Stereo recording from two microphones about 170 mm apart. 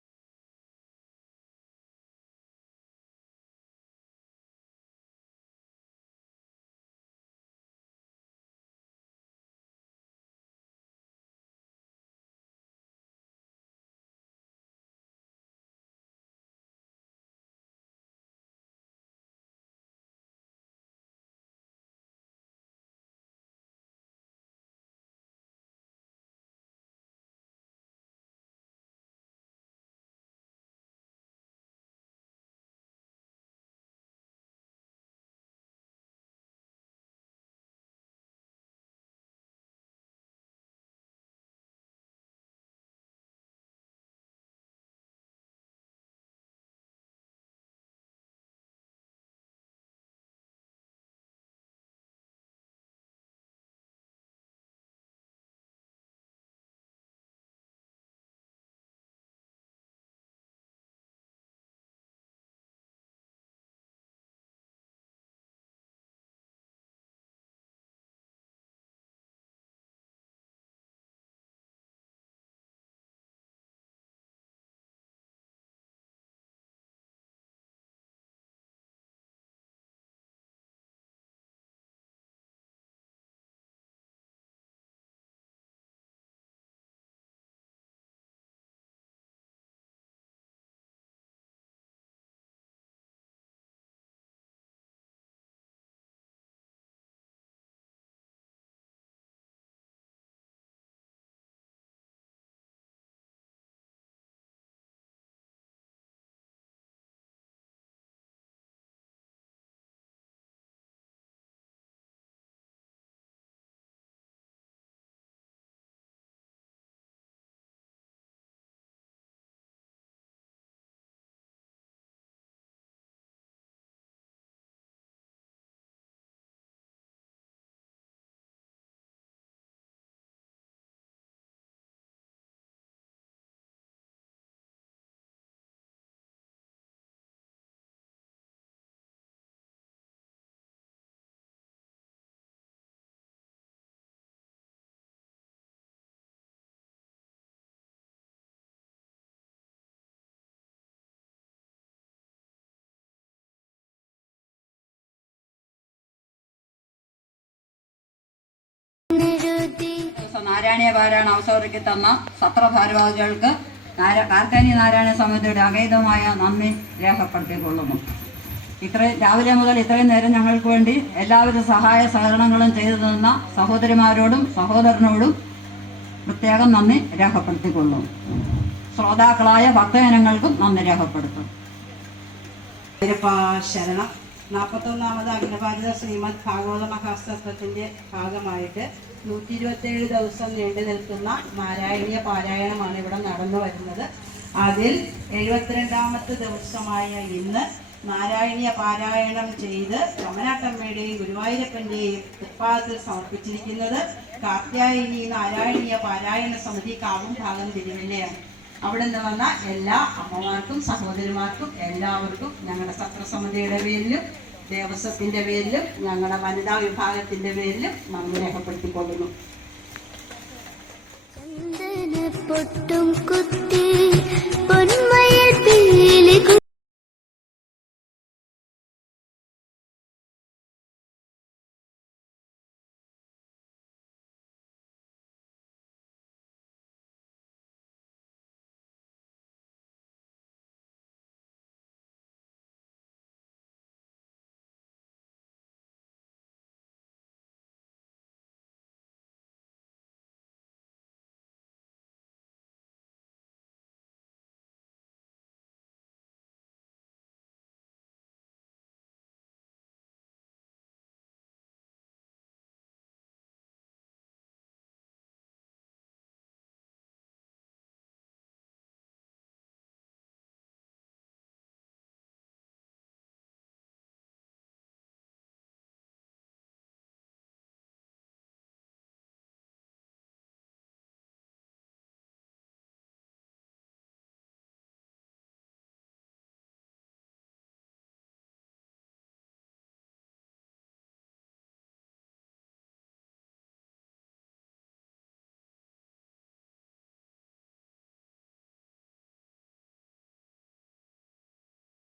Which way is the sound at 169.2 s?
70° left (ahead or behind).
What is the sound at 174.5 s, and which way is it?
Speech, 40° left (ahead or behind).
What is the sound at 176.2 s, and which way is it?
Speech, 60° left (ahead or behind).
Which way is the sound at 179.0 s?
75° left (ahead or behind).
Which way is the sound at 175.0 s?
60° left (ahead or behind).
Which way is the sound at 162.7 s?
55° left (ahead or behind).